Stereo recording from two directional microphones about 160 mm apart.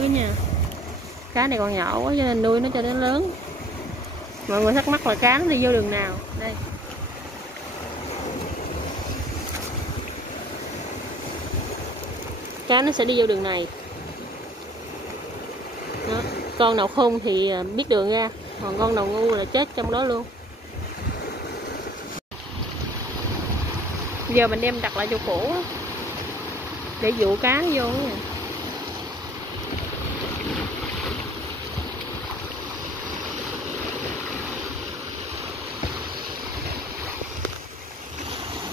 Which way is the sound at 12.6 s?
30° right (ahead or behind).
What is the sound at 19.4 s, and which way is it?
Speech, 25° right (ahead or behind).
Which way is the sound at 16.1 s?
30° right (ahead or behind).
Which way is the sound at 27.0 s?
15° right (ahead or behind).